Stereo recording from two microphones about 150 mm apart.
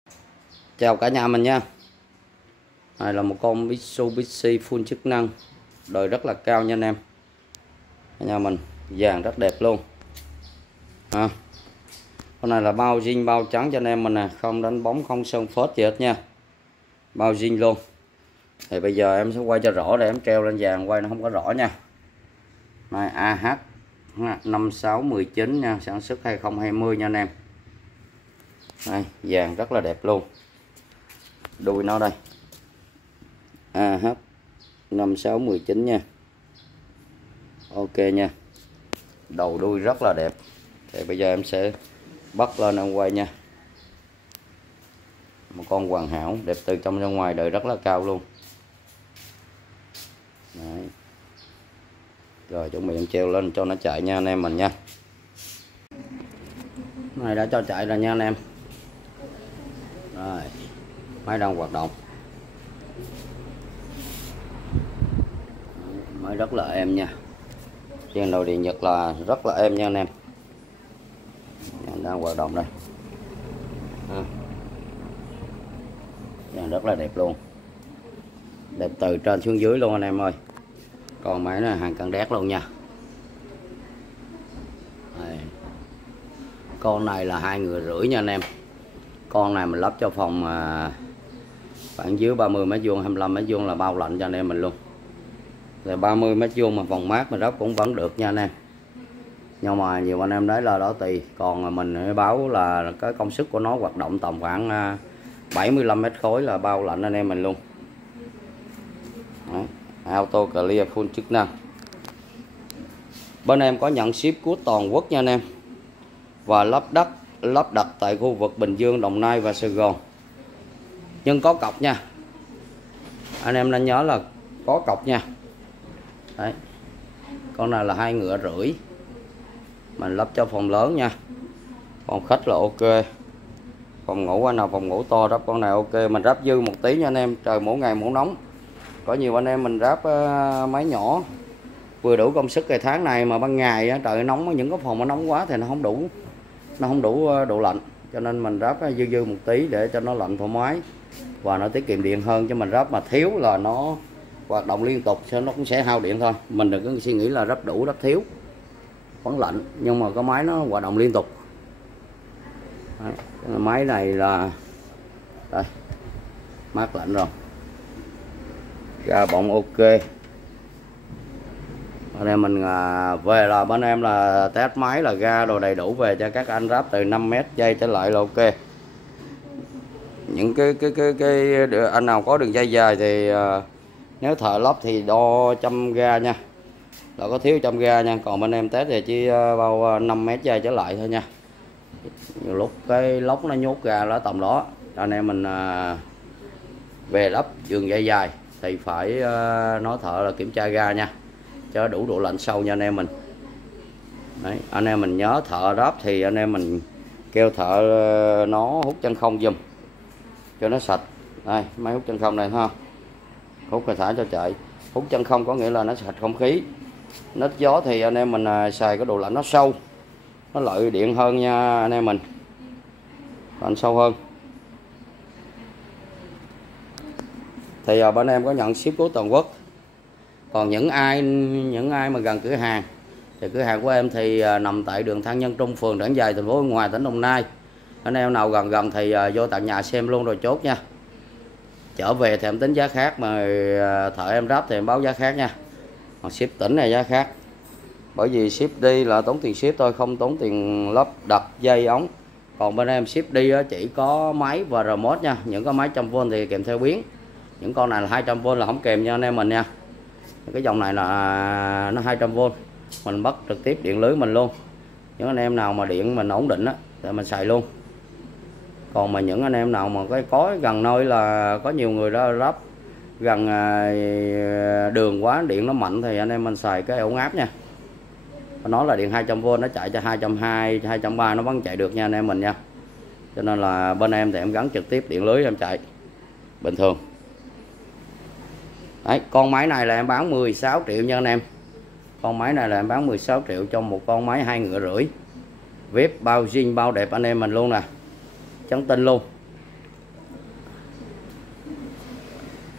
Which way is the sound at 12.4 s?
Centre (ahead or behind).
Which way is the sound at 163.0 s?
20° right (ahead or behind).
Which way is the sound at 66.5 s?
10° right (ahead or behind).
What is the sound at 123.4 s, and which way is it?
Speech, 5° left (ahead or behind).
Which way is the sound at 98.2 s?
15° left (ahead or behind).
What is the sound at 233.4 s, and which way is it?
Speech, centre (ahead or behind).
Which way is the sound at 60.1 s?
5° left (ahead or behind).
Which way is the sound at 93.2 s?
5° right (ahead or behind).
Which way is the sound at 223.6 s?
5° left (ahead or behind).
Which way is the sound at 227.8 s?
15° left (ahead or behind).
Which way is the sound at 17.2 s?
Centre (ahead or behind).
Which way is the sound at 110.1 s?
Centre (ahead or behind).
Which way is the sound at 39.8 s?
15° left (ahead or behind).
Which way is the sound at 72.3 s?
10° left (ahead or behind).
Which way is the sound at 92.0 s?
10° right (ahead or behind).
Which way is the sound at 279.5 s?
10° left (ahead or behind).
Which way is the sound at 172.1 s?
15° right (ahead or behind).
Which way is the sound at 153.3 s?
15° right (ahead or behind).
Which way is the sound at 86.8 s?
5° left (ahead or behind).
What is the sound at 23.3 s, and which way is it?
Speech, 10° right (ahead or behind).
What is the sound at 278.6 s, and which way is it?
Speech, 10° left (ahead or behind).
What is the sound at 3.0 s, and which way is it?
Speech, centre (ahead or behind).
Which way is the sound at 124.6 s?
20° left (ahead or behind).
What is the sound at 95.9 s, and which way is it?
Speech, 10° right (ahead or behind).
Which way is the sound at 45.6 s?
5° right (ahead or behind).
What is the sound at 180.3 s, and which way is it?
Speech, 5° left (ahead or behind).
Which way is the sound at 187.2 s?
Centre (ahead or behind).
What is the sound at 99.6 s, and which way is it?
Speech, 20° left (ahead or behind).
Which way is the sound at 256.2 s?
5° left (ahead or behind).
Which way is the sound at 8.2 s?
Centre (ahead or behind).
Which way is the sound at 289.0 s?
5° left (ahead or behind).